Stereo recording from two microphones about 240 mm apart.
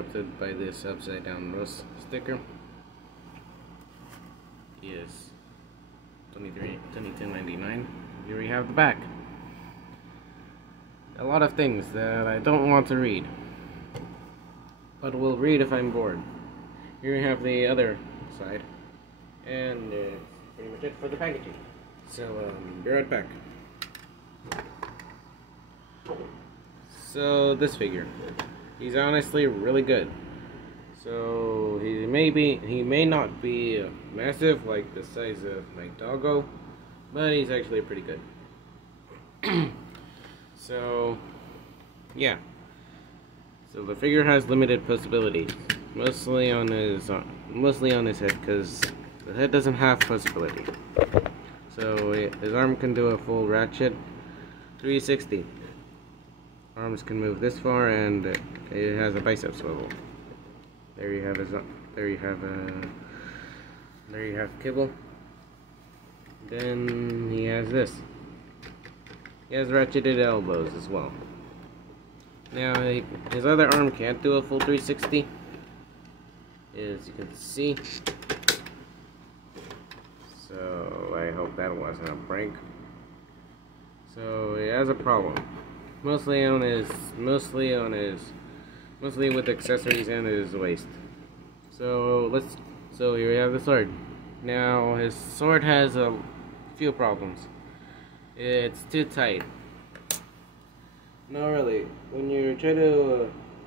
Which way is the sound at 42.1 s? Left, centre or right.
Right.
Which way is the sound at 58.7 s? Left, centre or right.
Right.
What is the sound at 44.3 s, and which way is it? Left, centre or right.
Speech, right.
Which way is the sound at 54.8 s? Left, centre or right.
Right.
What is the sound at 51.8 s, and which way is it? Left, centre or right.
Speech, right.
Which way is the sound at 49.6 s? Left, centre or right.
Right.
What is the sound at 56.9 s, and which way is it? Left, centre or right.
Speech, right.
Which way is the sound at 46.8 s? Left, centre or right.
Right.